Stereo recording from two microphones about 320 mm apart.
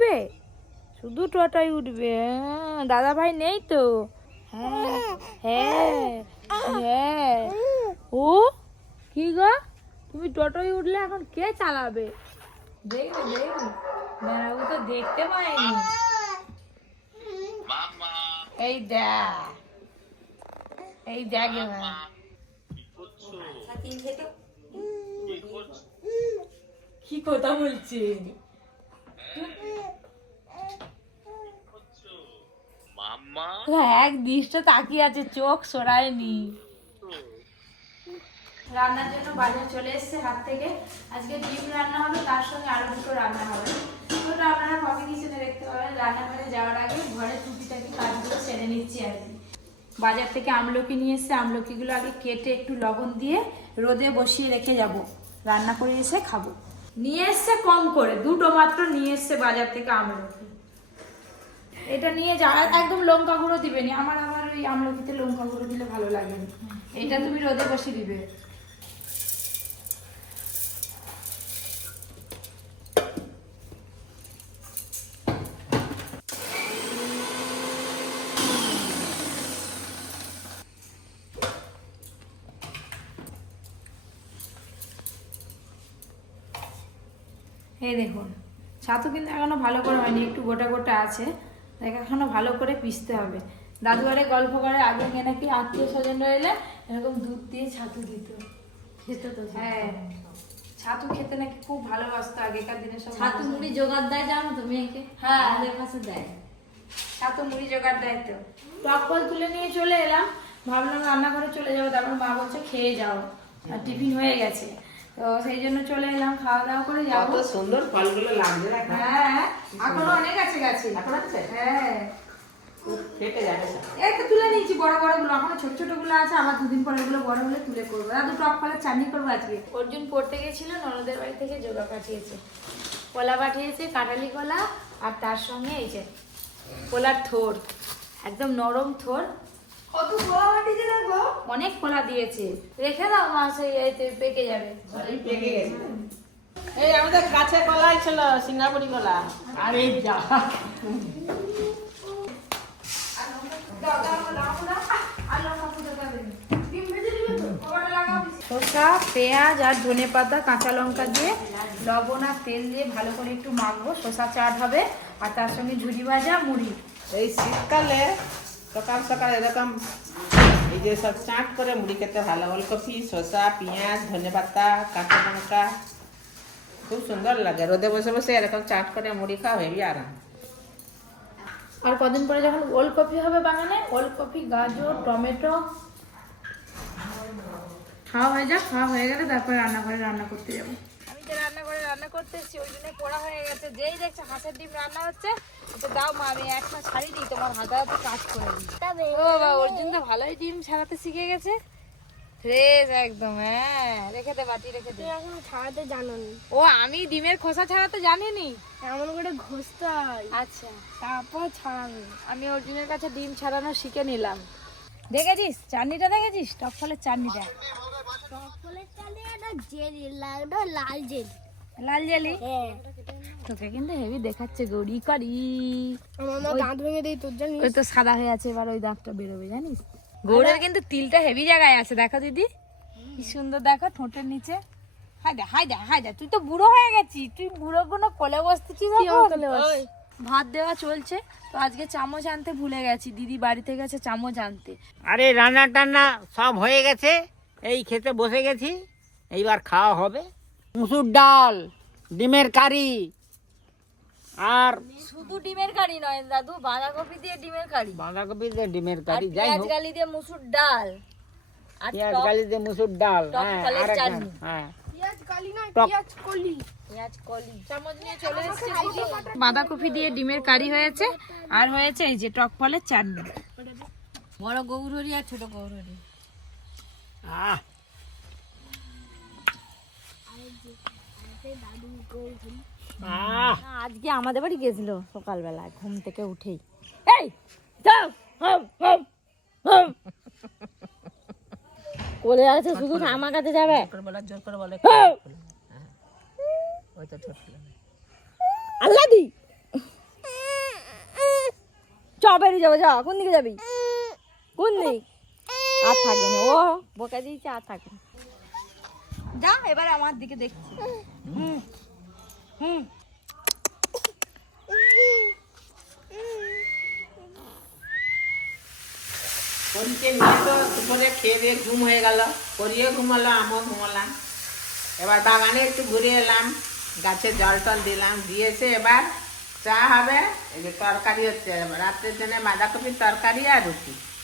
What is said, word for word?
উঠবে, শুধু টোটোই উঠবে। দাদা ভাই নেই তো? হ্যাঁ হ্যাঁ হ্যাঁ। ও কি গো, তুমি টোটোই উঠলে, এখন কে চালাবে? দেখবে দেখবে, দাঁড়াবো তো দেখতে পাইনি। এই দেখ, এই দেখ কি কথা বলছে। এক দৃষ্ট তাকিয়ে আছে, চোখ সরায়নি। রান্নার জন্য বাজার চলে এসছে হাত থেকে। আজকে ডিম রান্না হবে, তার সঙ্গে আরো দুটো রান্না হবে। ওটা আপনারা কবে কিচেনে দেখতে পাবেন। রান্না করে যাওয়ার আগে ঘরে টুকিটাকি কাজগুলো সেরে নিচ্ছি আর কি। বাজার থেকে আমলকি নিয়ে এসছে, আমলকিগুলো আগে কেটে একটু লবণ দিয়ে রোদে বসিয়ে রেখে যাব, রান্না করে এসে খাবো। নিয়ে এসছে কম করে, দুটো মাত্র নিয়ে এসছে বাজার থেকে আমলকি। এটা নিয়ে যা, একদম লঙ্কা গুঁড়ো দিবেনি, আমার আবার ওই আমলকিতে লঙ্কা গুঁড়ো দিলে ভালো লাগে। এটা তুমি রোদে বসিয়ে দিবে। এই দেখুন, ছাতু কিন্তু এখনো ভালো করে হয়নি, একটু গোটা গোটা আছে, দেখ এখনো ভালো করে পিষতে হবে। দাদুয়ারে গল্প করে আগে নাকি আত্মীয় স্বজনরা এলে এরকম দুধ দিয়ে ছাতু দিত, খেতে তো। হ্যাঁ, ছাতু খেতে নাকি খুব ভালোবাসতো আগেকার দিনে সব। ছাতু মুড়ি জোগাড় দেয়, জানো তো মেয়েকে? হ্যাঁ, আমাদের কাছে দেয়, ছাতু মুড়ি জোগাড় দেয় তো। টক ফল তুলে নিয়ে চলে এলাম, ভাবলাম রান্নাঘরে চলে যাবো, তারপর মা বলছে খেয়ে যাও, আর টিফিন হয়ে গেছে, তো সেই জন্য চলে এলাম, খাওয়া দাওয়া করে যাবো। কত সুন্দর ফলগুলো লাগছে না? হ্যাঁ, এখনো অনেক আছে গাছে। এখন আছে? হ্যাঁ, কেটে যাবে। একটা তুলে নিয়েছি বড় বড় গুলো, এখনো ছোট ছোট গুলো আছে, আবার দুদিন পরে গুলো বড় হলে তুলে করবো। দাদু টক ফলের চাটনি করবো আজকে। অর্জুন পড়তে গেছিল, ননদের বাড়ি থেকে জোগা পাঠিয়েছে, কলা পাঠিয়েছে, কাঁঠালি কলা, আর তার সঙ্গে এই যে কলার থোর, একদম নরম থোর। কত কলা পাঠিয়েছে দেখো, অনেক কলা দিয়েছে। রেখে দাও মা, সেই পেকে যাবে। পেকে গেছে। এই আমাদের গাছে কলাই ছিল, সিঙ্গাপুরি কলা। আরে যা, শসা, পেঁয়াজ আর ধনে পাতা, কাঁচা লঙ্কা দিয়ে লবণ আর তেল দিয়ে ভালো করে একটু মাখবো। শসা চাট হবে, আর তার সঙ্গে ঝুড়ি ভাজা, মুড়ি। এই শীতকালে সকাল সকাল এরকম এই যে সব চাট করে মুড়ি খেতে ভালো। ওলকপি, শসা, পেঁয়াজ, ধনে পাতা, কাঁচা লঙ্কা, খুব সুন্দর লাগে। রোদে বসে বসে এরকম চাট করে মুড়ি খাওয়া হেবি আরাম। আর কদিন পরে যখন ওলকপি হবে বাগানে, ওলকপি, গাজর, টমেটো খাওয়া হয়ে যাক। খাওয়া হয়ে গেলে তারপরে রান্না করে রান্না করতে যাবো। আমি যে রান্না করে রান্না করতে এসেছি ওই জন্য পোড়া হয়ে গেছে। যেই দেখছে হাঁসের ডিম রান্না হচ্ছে, তো দাও মা আমি এক মাস ছাড়ি দিই, তোমার হাতে হাতে কাজ করে দিই। ও বা অর্জুন তো ভালোই ডিম ছাড়াতে শিখে গেছে, ফ্রেশ একদম। হ্যাঁ রেখে দে, বাটি রেখে দে। এখন ছাড়াতে জানো নি? ও আমি ডিমের খোসা ছাড়াতে জানিনি, এমন করে ঘষতে হয়। আচ্ছা তারপর ছাড়ানো। আমি অর্জুনের কাছে ডিম ছাড়ানো শিখে নিলাম। দেখেছিস চাটনিটা, দেখেছিস টক ফলের চাটনিটা? টক ফলের চাটনিটা জেলি লাগলো, লাল জেলি। লাল জেলি? হ্যাঁ। তোকে কিন্তু হেভি দেখাচ্ছে গৌরি করি। আমার মা দাঁত ভেঙে দেই তোর জানিস? ওই তো সাদা হয়ে আছে, এবার ওই দাঁতটা বেরোবে জানিস? গৌরের কিন্তু তিলটা হেভি জায়গায় আছে, দেখো দিদি কি সুন্দর, দেখো ঠোঁটের নিচে। হাই দে হাই দে হাই দে, তুই তো বুড়ো হয়ে গেছিস, তুই বুড়ো কোনো কোলে বসতেছিস। ভাত দেওয়া চলছে, তো আজকে চামচ আনতে ভুলে গেছি, দিদি বাড়িতে গেছে চামচ আনতে। আরে রান্না টান্না সব হয়ে গেছে, এই খেতে বসে গেছি, এইবার খাওয়া হবে। মুসুর ডাল, ডিমের কারি, আর শুধু ডিমের কারি নয় দাদু, বাঁধাকপি দিয়ে ডিমের কারি। বাঁধাকপি দিয়ে ডিমের কারি, যাই হোক, গালি দিয়ে মুসুর ডাল, আর পেঁয়াজ গালি দিয়ে মুসুর ডাল, হ্যাঁ আর চাটনি। হ্যাঁ পেঁয়াজ গালি নয়, পেঁয়াজ কলি। পেঁয়াজ কলি চামচ নিয়ে চলে এসেছে। বাঁধাকপি দিয়ে ডিমের কারি হয়েছে, আর হয়েছে এই যে টক ফলের চাটনি। বড় গৌরহরি আর ছোট গৌরহরি। আহ আজকে আমাদের বাড়ি গেছিল সকালবেলায় ঘুম থেকে উঠেই। এই কোলে আছে, শুধু আমার কাছে যাবে। আল্লাহ দি চ বেরিয়ে যাবো, যা। কোন দিকে যাবি? কোন দিক? আর থাকবে না, ও বোকা দিয়েছে, আর থাকবে না। যা এবার আমার দিকে দেখছি। হুম হুম খেয়ে দিয়ে ঘুম হয়ে গেল, করিয়ে ঘুমালো, আমিও ঘুমালাম। এবার বাগানে একটু ঘুরে এলাম, গাছে জল টল দিলাম, দিয়েছে। এবার চা হবে, এই যে তরকারি হচ্ছে রাত্রের জন্য বাঁধাকপির তরকারি আর রুটি।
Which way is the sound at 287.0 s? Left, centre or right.
Centre.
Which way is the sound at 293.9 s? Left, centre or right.
Centre.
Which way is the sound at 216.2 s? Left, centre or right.
Left.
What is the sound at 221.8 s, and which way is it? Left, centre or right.
Speech, left.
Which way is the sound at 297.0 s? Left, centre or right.
Centre.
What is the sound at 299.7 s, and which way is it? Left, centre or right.
Baby cry, centre.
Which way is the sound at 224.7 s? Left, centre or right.
Left.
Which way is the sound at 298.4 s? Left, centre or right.
Centre.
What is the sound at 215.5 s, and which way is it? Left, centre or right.
A woman's voice, centre.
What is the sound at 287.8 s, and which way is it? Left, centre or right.
A man's voice, centre.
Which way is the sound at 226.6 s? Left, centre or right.
Centre.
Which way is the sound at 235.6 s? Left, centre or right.
Centre.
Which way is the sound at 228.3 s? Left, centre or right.
Centre.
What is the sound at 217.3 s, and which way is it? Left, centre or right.
A woman's voice, centre.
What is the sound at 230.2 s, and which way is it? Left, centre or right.
Speech, left.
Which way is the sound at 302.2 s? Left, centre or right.
Centre.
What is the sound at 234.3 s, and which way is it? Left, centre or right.
A woman's voice, centre.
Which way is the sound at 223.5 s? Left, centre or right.
Left.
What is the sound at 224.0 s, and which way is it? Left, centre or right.
A woman's voice, centre.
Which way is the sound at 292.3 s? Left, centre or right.
Centre.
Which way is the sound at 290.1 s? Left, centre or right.
Centre.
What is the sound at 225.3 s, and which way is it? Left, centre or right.
A woman's voice, centre.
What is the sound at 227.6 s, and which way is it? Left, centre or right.
Speech, left.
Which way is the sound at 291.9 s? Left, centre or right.
Left.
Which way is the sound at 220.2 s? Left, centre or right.
Centre.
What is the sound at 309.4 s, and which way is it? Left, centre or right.
A woman's voice, left.